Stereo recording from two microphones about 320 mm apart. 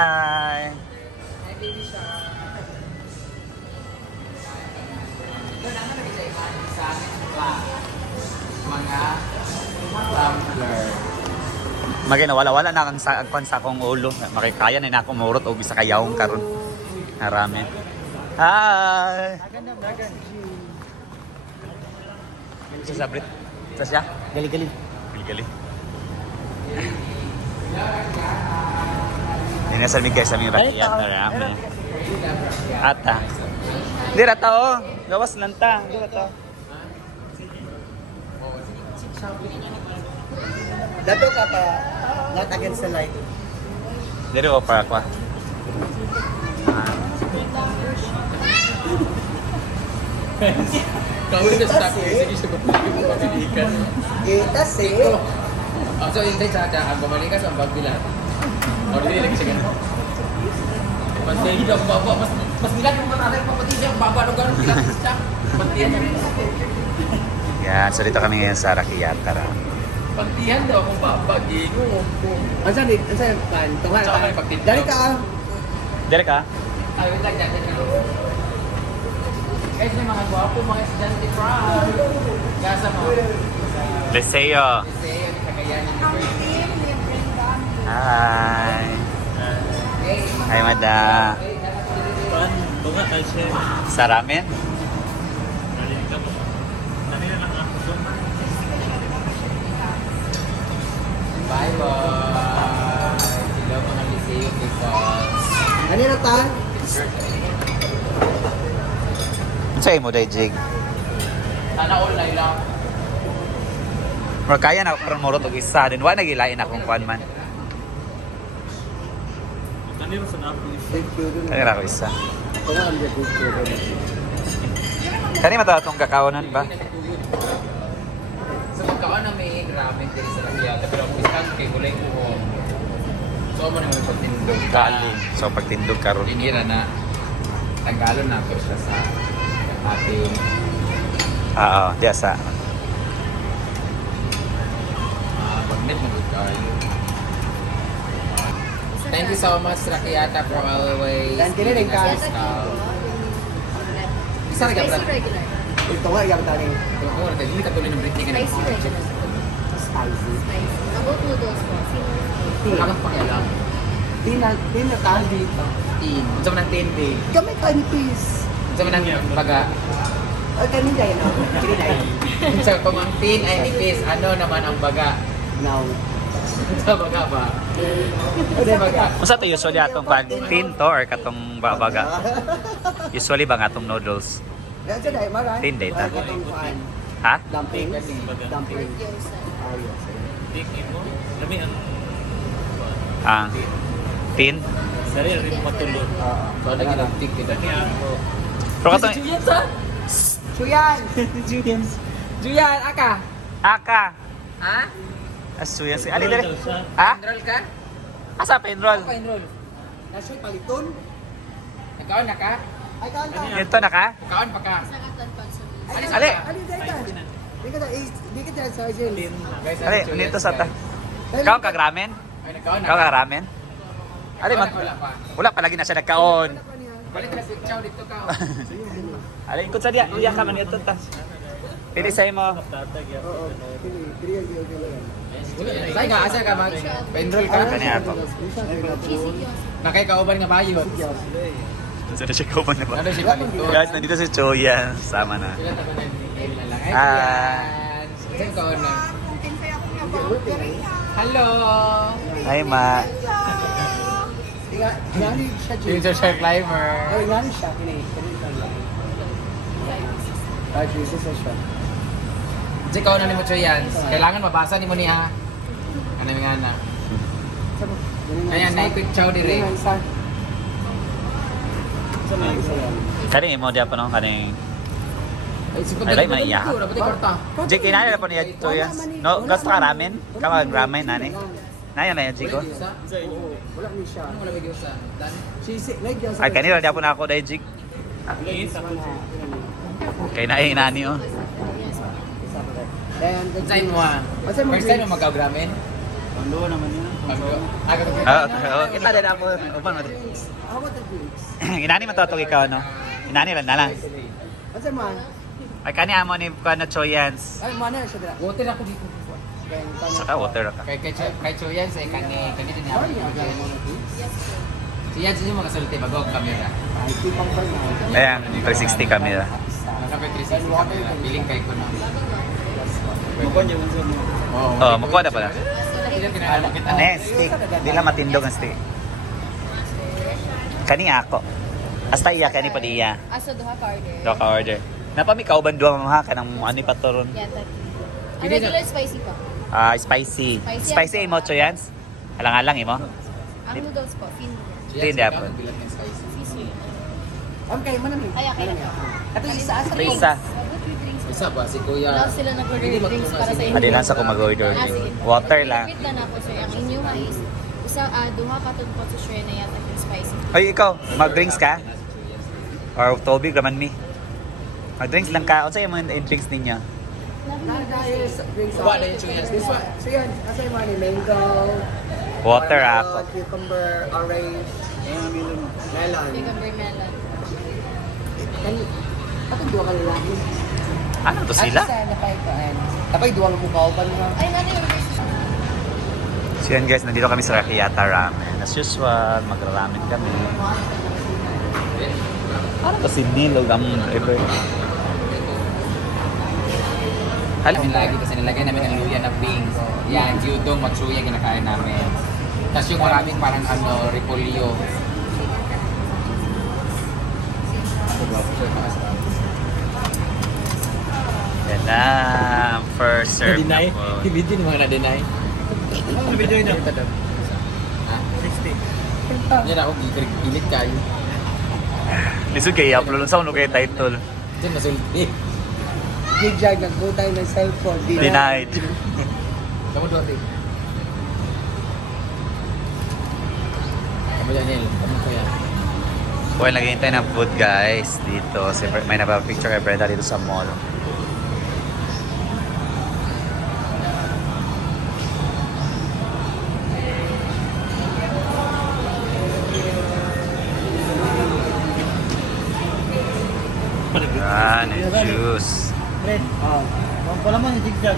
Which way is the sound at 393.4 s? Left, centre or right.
Centre.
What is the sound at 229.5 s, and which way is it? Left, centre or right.
Speech, centre.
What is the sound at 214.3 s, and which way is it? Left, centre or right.
Speech, left.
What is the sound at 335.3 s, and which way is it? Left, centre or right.
Speech, centre.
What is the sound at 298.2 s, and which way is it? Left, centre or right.
A man's voice, centre.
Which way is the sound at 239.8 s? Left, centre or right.
Left.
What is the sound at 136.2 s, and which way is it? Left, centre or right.
Speech, right.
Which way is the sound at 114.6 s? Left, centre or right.
Centre.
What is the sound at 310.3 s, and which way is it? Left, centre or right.
A man's voice, centre.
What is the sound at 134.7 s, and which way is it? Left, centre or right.
Speech, centre.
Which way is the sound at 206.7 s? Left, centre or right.
Centre.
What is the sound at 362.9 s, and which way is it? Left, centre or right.
Speech, centre.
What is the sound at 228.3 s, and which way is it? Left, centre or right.
A man's voice, centre.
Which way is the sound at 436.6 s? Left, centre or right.
Centre.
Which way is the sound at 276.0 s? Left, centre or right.
Centre.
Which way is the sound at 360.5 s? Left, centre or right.
Centre.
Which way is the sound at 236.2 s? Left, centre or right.
Centre.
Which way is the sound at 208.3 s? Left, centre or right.
Centre.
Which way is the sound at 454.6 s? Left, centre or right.
Centre.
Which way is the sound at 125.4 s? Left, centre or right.
Centre.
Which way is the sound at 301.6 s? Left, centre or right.
Centre.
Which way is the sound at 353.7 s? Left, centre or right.
Centre.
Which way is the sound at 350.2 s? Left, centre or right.
Centre.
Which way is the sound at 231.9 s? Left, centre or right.
Centre.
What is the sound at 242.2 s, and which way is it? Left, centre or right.
Speech, centre.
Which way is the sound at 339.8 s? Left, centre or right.
Centre.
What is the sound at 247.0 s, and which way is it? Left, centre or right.
Speech, centre.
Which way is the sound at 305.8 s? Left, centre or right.
Centre.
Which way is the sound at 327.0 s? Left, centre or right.
Centre.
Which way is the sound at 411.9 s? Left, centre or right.
Centre.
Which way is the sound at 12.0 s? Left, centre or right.
Centre.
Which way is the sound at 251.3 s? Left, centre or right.
Left.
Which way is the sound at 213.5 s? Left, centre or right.
Centre.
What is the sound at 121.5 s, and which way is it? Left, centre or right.
Speech, centre.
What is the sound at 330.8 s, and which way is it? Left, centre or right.
Speech, centre.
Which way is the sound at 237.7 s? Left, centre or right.
Centre.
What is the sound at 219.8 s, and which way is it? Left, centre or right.
A man's voice, centre.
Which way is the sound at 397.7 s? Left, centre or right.
Centre.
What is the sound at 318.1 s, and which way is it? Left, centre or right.
A man's voice, centre.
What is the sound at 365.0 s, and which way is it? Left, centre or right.
Speech, centre.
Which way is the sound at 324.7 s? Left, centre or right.
Centre.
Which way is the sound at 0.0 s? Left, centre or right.
Centre.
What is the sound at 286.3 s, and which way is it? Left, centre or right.
Speech, centre.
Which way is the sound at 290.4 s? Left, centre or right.
Centre.